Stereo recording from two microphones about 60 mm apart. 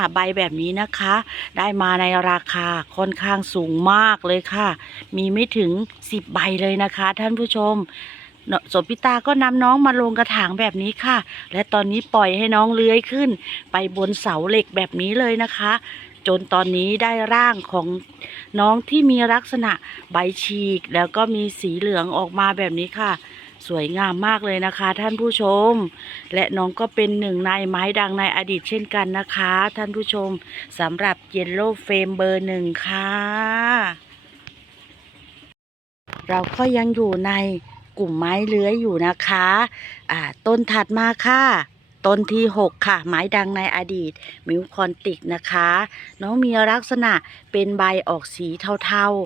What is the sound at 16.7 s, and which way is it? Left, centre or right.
Speech, left.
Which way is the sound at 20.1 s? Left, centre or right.
Centre.